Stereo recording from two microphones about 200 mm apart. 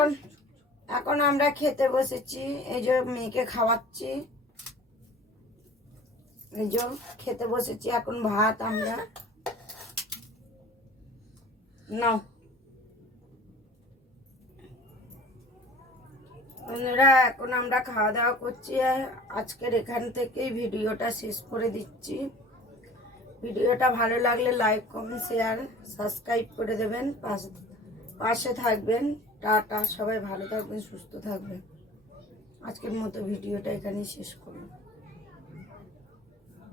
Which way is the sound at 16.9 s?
15° left (ahead or behind).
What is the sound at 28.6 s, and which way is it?
A woman's voice, 15° left (ahead or behind).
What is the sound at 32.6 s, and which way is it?
A woman's voice, 15° left (ahead or behind).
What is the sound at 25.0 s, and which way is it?
A woman's voice, 15° left (ahead or behind).